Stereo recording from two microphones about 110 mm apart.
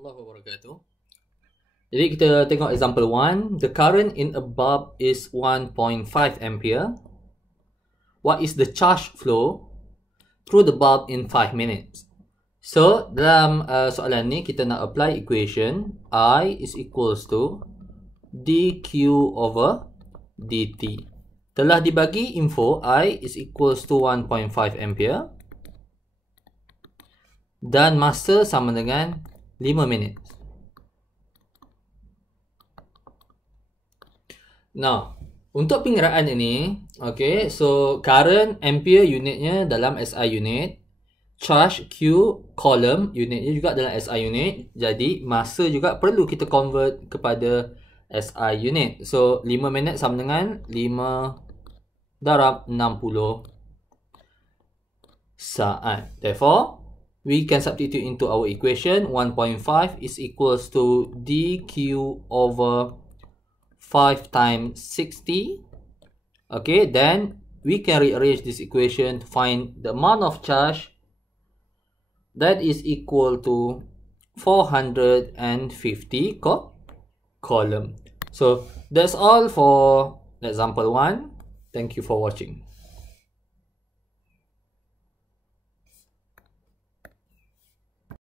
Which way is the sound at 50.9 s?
45° left (ahead or behind).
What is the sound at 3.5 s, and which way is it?
Speech, 45° left (ahead or behind).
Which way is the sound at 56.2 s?
35° left (ahead or behind).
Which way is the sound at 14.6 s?
35° left (ahead or behind).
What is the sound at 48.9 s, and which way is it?
Speech, 45° left (ahead or behind).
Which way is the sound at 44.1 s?
55° left (ahead or behind).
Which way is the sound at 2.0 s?
50° left (ahead or behind).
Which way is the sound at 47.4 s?
45° left (ahead or behind).